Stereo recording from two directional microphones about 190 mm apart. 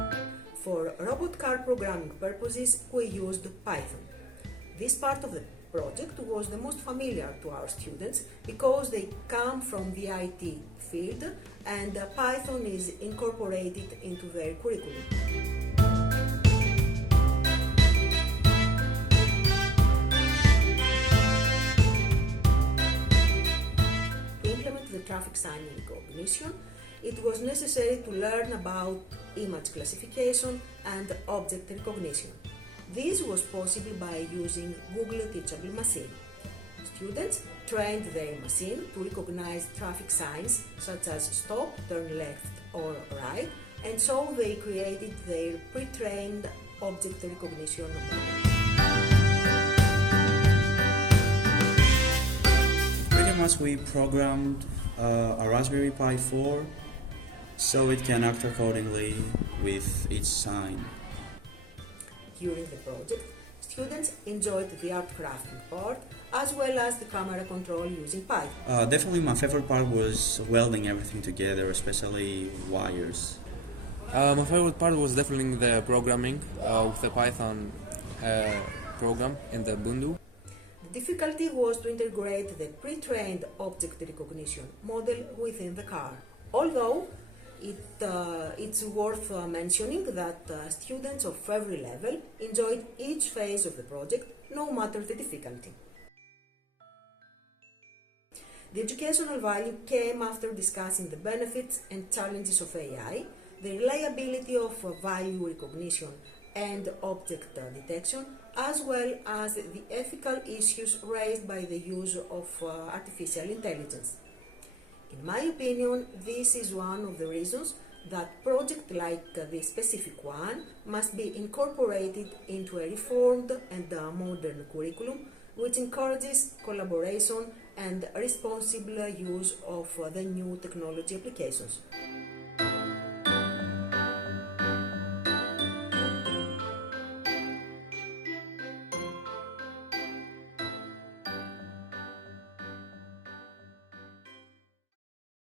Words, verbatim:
For robot car programming purposes, we used Python. This part of the project was the most familiar to our students because they come from the I T field and Python is incorporated into their curriculum. To implement the traffic sign recognition, it was necessary to learn about image classification and object recognition. This was possible by using Google Teachable Machine. Students trained their machine to recognize traffic signs such as stop, turn left or right, and so they created their pre-trained object recognition model. Pretty much we programmed uh, a Raspberry Pi four so it can act accordingly with each sign. During the project, students enjoyed the art crafting part as well as the camera control using Python. Uh, definitely my favorite part was welding everything together, especially wires. Uh, my favorite part was definitely the programming uh, with the Python uh, program in the Ubuntu. The difficulty was to integrate the pre-trained object recognition model within the car. Although It, uh, it's worth uh, mentioning that uh, students of every level enjoyed each phase of the project, no matter the difficulty. The educational value came after discussing the benefits and challenges of A I, the reliability of uh, value recognition and object uh, detection, as well as the ethical issues raised by the use of uh, artificial intelligence. In my opinion, this is one of the reasons that projects like uh, this specific one must be incorporated into a reformed and uh, modern curriculum which encourages collaboration and responsible use of uh, the new technology applications.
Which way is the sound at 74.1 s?
45° right (ahead or behind).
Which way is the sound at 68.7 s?
65° right (ahead or behind).